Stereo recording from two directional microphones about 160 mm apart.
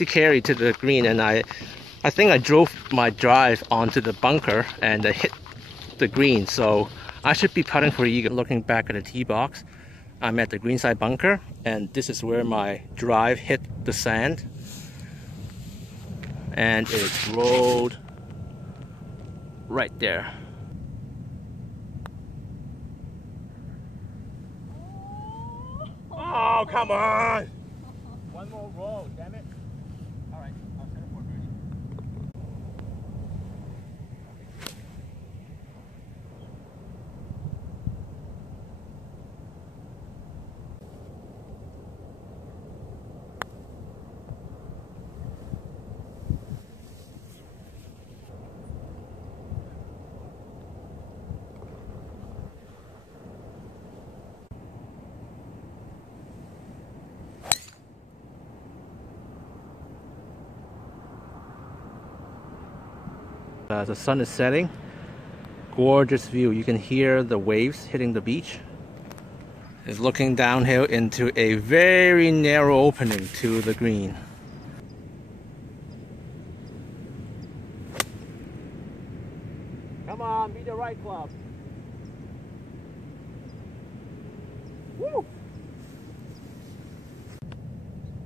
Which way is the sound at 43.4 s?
15° right (ahead or behind).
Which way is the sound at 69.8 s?
Centre (ahead or behind).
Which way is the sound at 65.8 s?
5° right (ahead or behind).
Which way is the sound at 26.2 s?
5° right (ahead or behind).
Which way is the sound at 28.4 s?
Centre (ahead or behind).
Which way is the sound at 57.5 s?
10° left (ahead or behind).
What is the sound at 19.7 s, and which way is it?
Speech, 20° right (ahead or behind).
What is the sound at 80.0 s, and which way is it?
Vehicle, 10° right (ahead or behind).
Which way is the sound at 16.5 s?
5° right (ahead or behind).